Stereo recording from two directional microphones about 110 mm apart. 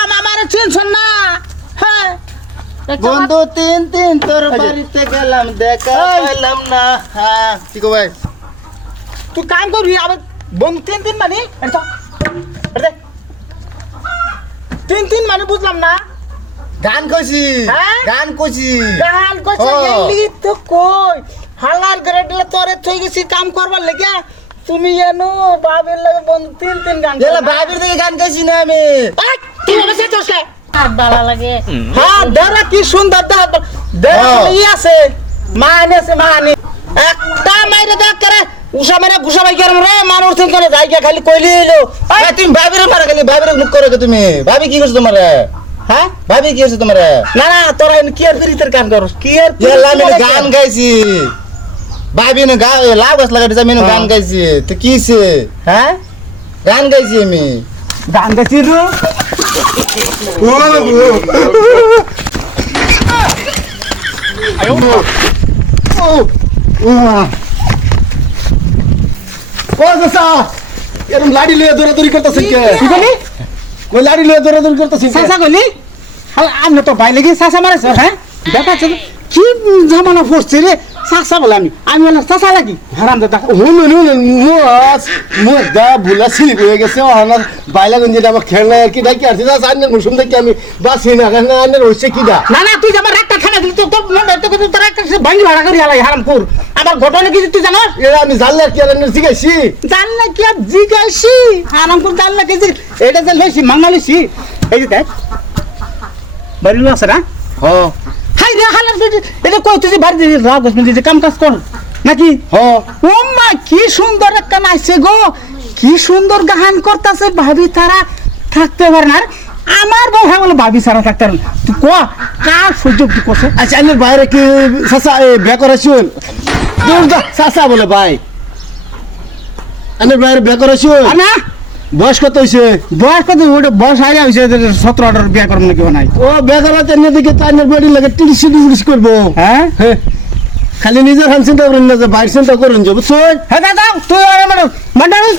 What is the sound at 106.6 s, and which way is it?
Speech, 20° left (ahead or behind).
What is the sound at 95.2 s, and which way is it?
A man's voice, 25° left (ahead or behind).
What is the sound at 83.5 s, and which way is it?
A man's voice, 40° left (ahead or behind).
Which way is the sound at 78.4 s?
Centre (ahead or behind).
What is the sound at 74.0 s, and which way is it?
Speech, 30° left (ahead or behind).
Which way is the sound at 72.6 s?
Centre (ahead or behind).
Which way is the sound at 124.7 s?
30° left (ahead or behind).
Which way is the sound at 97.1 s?
25° left (ahead or behind).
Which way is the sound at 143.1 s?
20° left (ahead or behind).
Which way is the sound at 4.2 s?
50° left (ahead or behind).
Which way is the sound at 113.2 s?
35° left (ahead or behind).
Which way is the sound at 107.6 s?
30° left (ahead or behind).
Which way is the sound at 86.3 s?
35° left (ahead or behind).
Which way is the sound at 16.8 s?
40° left (ahead or behind).